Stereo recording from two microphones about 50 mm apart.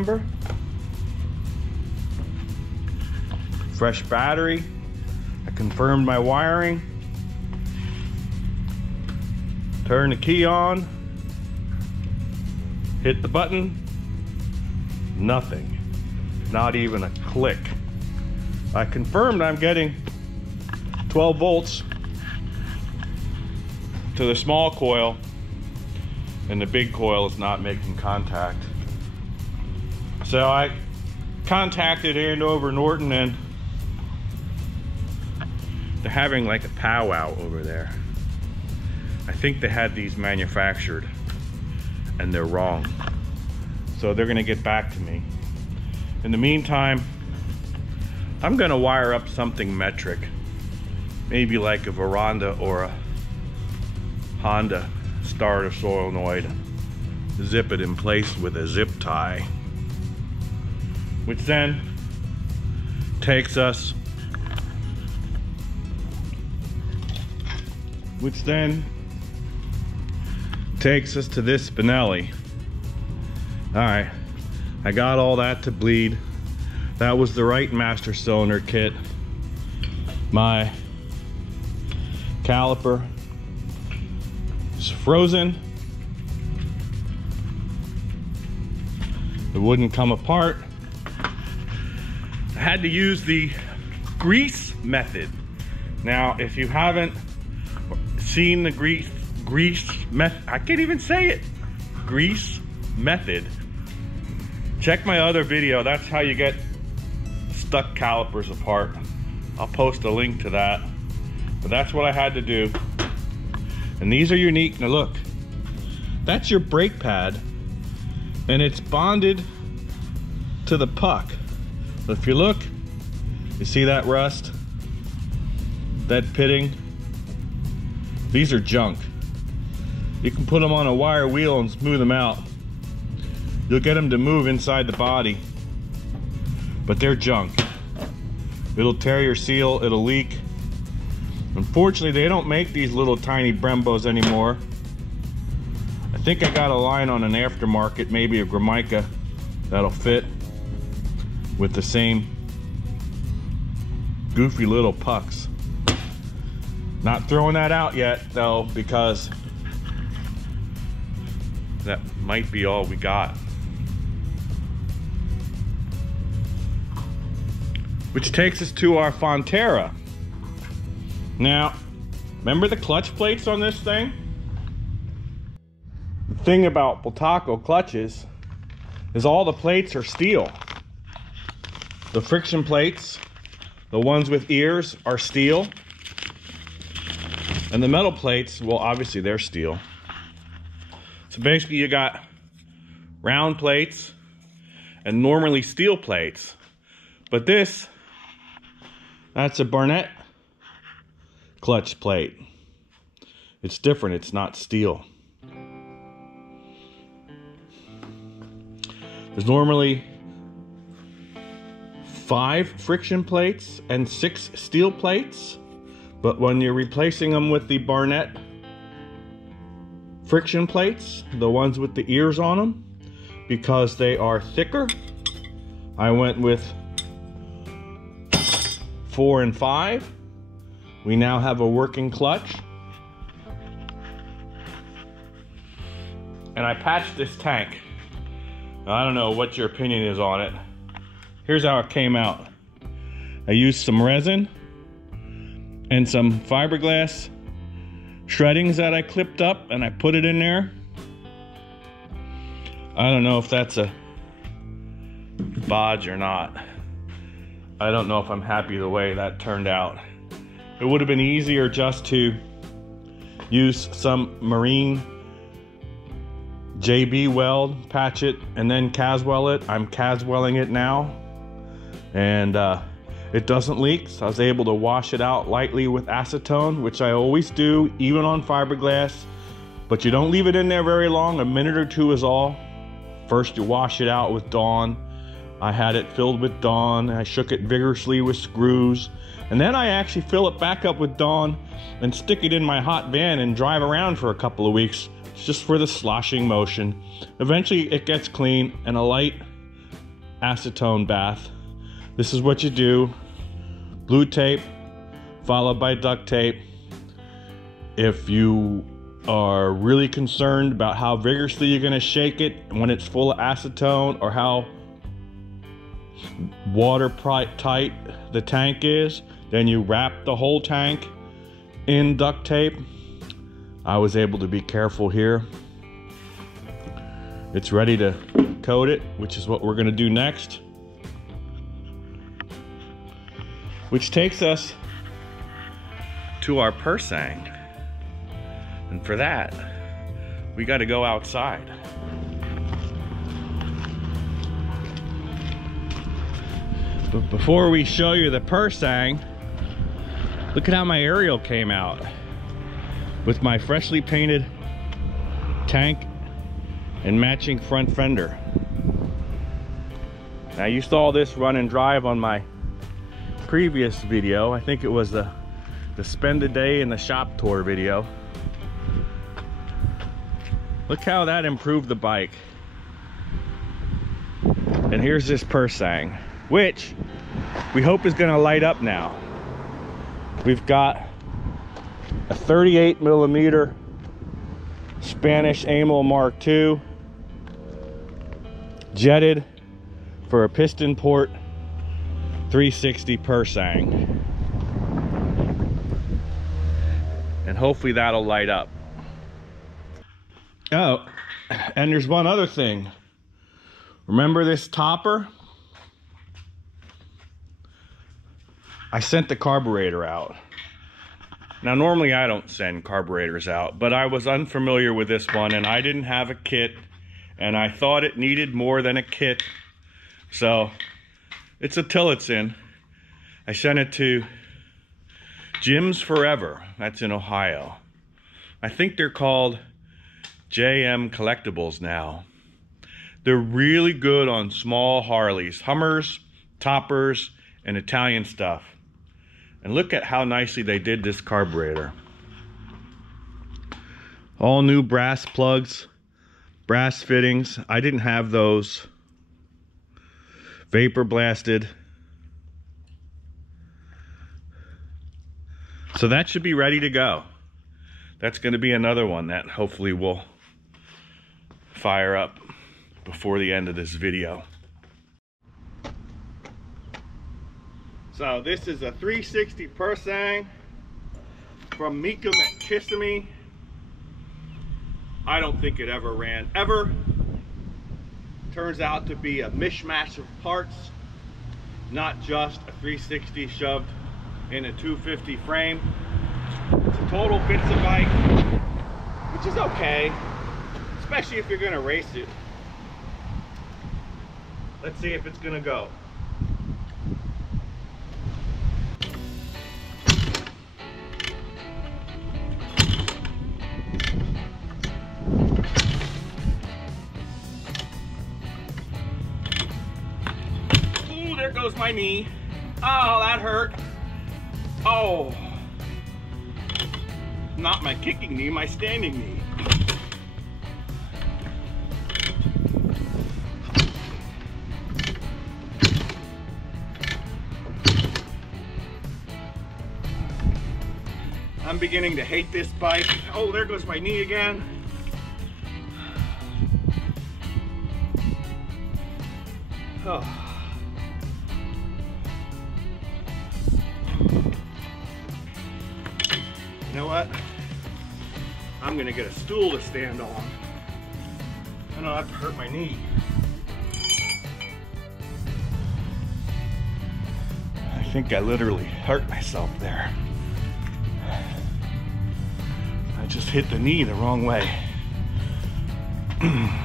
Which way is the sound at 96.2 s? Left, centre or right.
Right.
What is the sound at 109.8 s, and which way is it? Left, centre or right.
Speech, right.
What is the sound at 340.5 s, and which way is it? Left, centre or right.
Speech, right.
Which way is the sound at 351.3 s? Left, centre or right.
Right.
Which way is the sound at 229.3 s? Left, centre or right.
Centre.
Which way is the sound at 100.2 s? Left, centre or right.
Right.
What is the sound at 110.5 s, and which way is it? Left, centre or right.
Speech, centre.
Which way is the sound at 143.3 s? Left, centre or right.
Right.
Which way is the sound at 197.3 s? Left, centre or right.
Right.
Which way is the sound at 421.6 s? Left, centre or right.
Right.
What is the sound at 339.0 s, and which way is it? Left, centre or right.
Speech, right.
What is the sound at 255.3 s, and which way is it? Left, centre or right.
Music, right.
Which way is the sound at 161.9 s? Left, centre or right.
Right.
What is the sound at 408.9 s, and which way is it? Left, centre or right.
Speech, centre.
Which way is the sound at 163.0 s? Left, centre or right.
Right.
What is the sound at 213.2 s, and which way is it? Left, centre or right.
Speech, right.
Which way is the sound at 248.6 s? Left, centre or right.
Centre.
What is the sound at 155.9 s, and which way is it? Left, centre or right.
Music, right.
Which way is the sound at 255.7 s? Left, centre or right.
Right.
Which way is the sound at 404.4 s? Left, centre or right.
Right.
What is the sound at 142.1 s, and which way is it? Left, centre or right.
Speech, right.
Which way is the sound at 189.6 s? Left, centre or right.
Right.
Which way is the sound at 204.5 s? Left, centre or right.
Right.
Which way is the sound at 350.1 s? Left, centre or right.
Right.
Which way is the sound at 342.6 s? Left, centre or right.
Right.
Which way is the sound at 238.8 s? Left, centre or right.
Right.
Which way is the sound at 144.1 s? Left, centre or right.
Right.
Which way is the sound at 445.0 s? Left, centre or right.
Centre.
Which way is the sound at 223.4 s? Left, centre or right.
Right.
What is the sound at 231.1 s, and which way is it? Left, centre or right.
Speech, centre.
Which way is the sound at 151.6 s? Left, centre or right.
Right.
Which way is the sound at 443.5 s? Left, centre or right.
Right.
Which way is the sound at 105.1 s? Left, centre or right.
Right.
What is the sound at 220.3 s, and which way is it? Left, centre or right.
Speech, right.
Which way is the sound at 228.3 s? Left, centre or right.
Right.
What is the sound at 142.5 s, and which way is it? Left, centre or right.
Speech, centre.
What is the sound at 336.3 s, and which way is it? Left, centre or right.
Speech, right.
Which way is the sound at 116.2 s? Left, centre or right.
Centre.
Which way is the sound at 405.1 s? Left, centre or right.
Centre.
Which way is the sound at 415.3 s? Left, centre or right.
Right.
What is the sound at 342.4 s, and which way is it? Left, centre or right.
Music, right.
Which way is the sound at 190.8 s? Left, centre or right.
Right.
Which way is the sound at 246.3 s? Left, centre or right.
Centre.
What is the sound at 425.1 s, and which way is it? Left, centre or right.
Speech, right.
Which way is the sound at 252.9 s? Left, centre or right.
Right.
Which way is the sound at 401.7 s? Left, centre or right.
Right.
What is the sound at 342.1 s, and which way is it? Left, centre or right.
Vehicle, centre.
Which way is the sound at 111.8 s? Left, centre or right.
Right.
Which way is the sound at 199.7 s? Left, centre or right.
Centre.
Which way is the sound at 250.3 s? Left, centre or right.
Right.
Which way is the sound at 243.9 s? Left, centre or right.
Right.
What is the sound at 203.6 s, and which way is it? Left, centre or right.
Speech, right.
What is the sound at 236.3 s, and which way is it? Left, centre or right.
Music, right.